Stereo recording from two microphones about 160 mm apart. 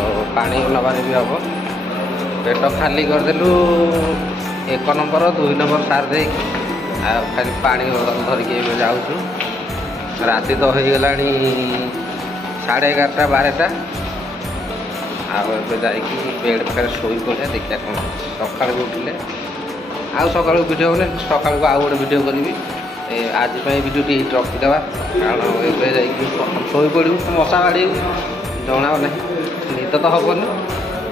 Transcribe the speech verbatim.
पानी नबारे भी हम पेट खाली करदेलु एक नंबर दुई नंबर सार दे खाली पानी धरिकी जाऊँ राति तो हो गला साढ़े एगारटा बारटा आगे बेड फेर शोई पड़े देखिए कौन सका उठिले आउ सका वीडियो बोले सका आउ गोटे वीडियो करी आज वीडियो टी रखीदे कारण ए शोई पड़ू मशा बाड़ी जना ना निद तो हेनी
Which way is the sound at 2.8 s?
Centre (ahead or behind).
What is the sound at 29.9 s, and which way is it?
A man's voice, 5° left (ahead or behind).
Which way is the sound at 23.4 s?
Centre (ahead or behind).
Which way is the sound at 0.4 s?
Centre (ahead or behind).